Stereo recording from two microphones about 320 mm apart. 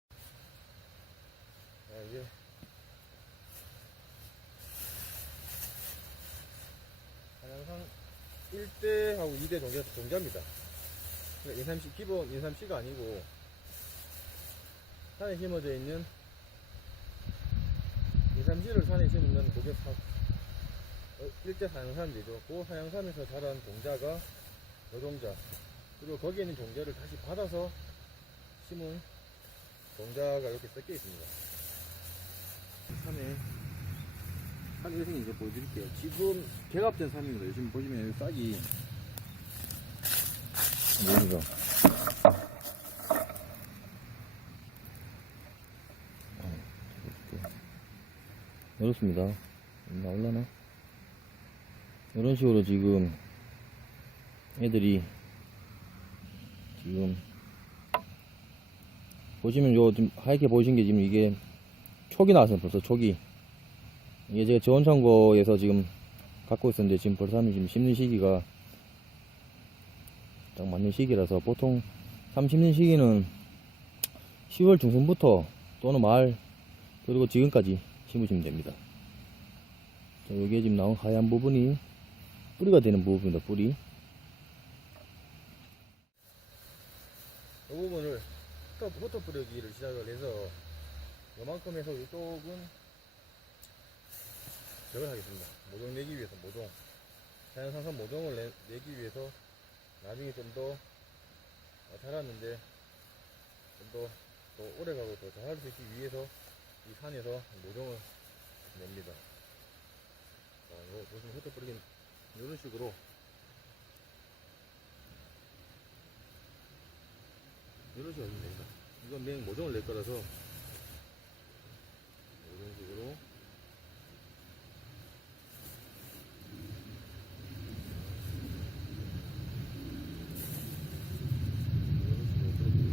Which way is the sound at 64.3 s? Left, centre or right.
Centre.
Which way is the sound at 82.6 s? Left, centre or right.
Centre.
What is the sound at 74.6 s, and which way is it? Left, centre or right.
Speech, centre.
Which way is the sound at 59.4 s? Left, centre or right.
Centre.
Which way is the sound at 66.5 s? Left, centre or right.
Centre.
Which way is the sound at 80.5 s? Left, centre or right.
Centre.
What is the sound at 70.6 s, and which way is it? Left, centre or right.
Speech, centre.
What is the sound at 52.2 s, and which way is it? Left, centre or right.
Speech, centre.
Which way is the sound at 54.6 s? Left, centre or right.
Centre.